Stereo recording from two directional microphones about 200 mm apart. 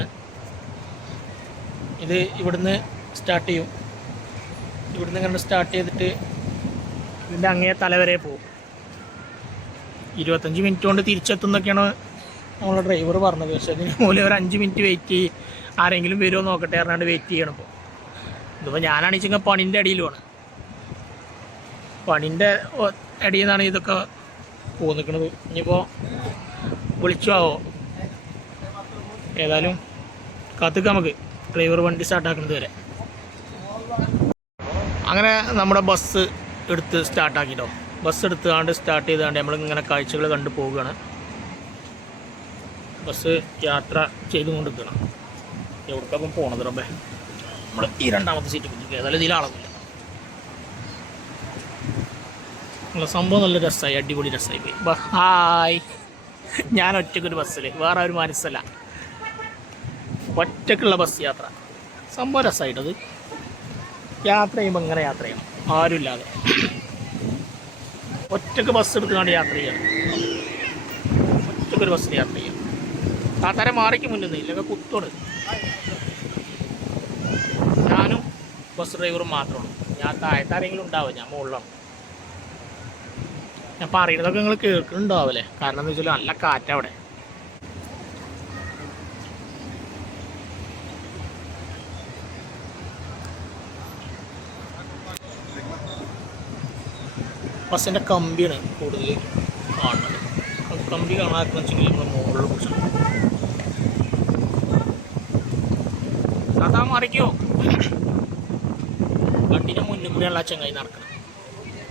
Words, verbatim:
ഇത് ഇവിടുന്ന് സ്റ്റാർട്ട് ചെയ്യും. ഇവിടുന്ന് ഇങ്ങനെ സ്റ്റാർട്ട് ചെയ്തിട്ട് ഇതിൻ്റെ അങ്ങേ തല വരെ പോകും. ഇരുപത്തഞ്ച് മിനിറ്റ് കൊണ്ട് തിരിച്ചെത്തുന്നൊക്കെയാണ് നമ്മളെ ഡ്രൈവർ പറഞ്ഞത്. പക്ഷേ അതിന് മൂലം ഒരു അഞ്ച് മിനിറ്റ് വെയിറ്റ് ചെയ്യും, ആരെങ്കിലും വരുമോ നോക്കട്ടെ പറഞ്ഞാണ്ട് വെയിറ്റ് ചെയ്യണം. ഇപ്പോൾ ഇതിപ്പോൾ ഞാനാണെച്ചെങ്കിൽ പണിൻ്റെ അടിയിലുമാണ്. പണിൻ്റെ അടിയിൽ നിന്നാണ് ഇതൊക്കെ പോന്നിക്കണത്. ഇനിയിപ്പോൾ വിളിച്ചാവോ? ഏതായാലും കാത്തിക്കാം നമുക്ക് ഡ്രൈവർ വണ്ടി സ്റ്റാർട്ടാക്കുന്നത് വരെ. അങ്ങനെ നമ്മുടെ ബസ് എടുത്ത് സ്റ്റാർട്ടാക്കിട്ടോ. ബസ് എടുത്തുകൊണ്ട് സ്റ്റാർട്ട് ചെയ്തുകൊണ്ട് നമ്മളിങ്ങനെ കാഴ്ചകൾ കണ്ടു പോവുകയാണ്. ബസ് യാത്ര ചെയ്തുകൊണ്ടിരിക്കണം. എവിടേക്കപ്പം പോണത് റബ്ബേ? നമ്മൾ ഈ രണ്ടാമത്തെ സീറ്റ് കുത്തിക്കുക. ഏതായാലും ഇതിലാളൊന്നുമില്ല. നമ്മളെ സംഭവം നല്ല രസമായി, അടിപൊളി രസമായി പോയി. ഹായ്, ഞാൻ ഒറ്റക്കൊരു ബസ്സിൽ, വേറെ ഒരു മനസ്സല്ല, ഒറ്റക്കുള്ള ബസ് യാത്ര. സംഭവം രസമായിട്ടത്. യാത്ര ചെയ്യുമ്പോൾ ഇങ്ങനെ യാത്ര ചെയ്യണം, ആരുമില്ലാതെ ഒറ്റക്ക് ബസ് എടുത്തുകൊണ്ട് യാത്ര ചെയ്യണം. ഒറ്റക്കൊരു ബസ്സിൽ യാത്ര ചെയ്യണം. ആ തരം മാറിക്ക് മുന്നിൽ ഇല്ലെങ്കിൽ കുത്തോട്. ഞാനും ബസ് ഡ്രൈവറും മാത്രമാണ്. ഞാൻ താഴത്തെ ആരെങ്കിലും ഉണ്ടാവും, ഞാൻ മുകളിലാണ്. ഞാൻ പറയുന്നതൊക്കെ നിങ്ങൾ കേൾക്കുന്നുണ്ടാവില്ലേ? കാരണം എന്താ വെച്ചാൽ നല്ല കാറ്റവിടെ. ബസ്സിൻ്റെ കമ്പിയാണ് കൂടുതൽ കാണുന്നത്. കമ്പി കാണാതെന്ന് വെച്ചെങ്കിൽ നമ്മൾ മുകളിൽ കുറിച്ചാണ്. അതാ മറിക്കോ വണ്ടിൻ്റെ മുന്നിൽ കൂടെയുള്ള ചങ്ങായി നടക്കണം.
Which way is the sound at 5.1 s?
Centre (ahead or behind).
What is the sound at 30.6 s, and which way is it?
Speech, centre (ahead or behind).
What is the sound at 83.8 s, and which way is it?
Speech, 5° left (ahead or behind).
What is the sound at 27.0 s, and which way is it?
Speech, 20° left (ahead or behind).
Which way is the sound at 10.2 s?
5° right (ahead or behind).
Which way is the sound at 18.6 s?
15° left (ahead or behind).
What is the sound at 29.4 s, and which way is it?
Speech, 10° left (ahead or behind).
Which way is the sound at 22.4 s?
10° left (ahead or behind).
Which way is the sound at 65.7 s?
Centre (ahead or behind).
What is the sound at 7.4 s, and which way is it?
Speech, 15° left (ahead or behind).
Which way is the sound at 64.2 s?
5° left (ahead or behind).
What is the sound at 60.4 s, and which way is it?
Speech, 5° left (ahead or behind).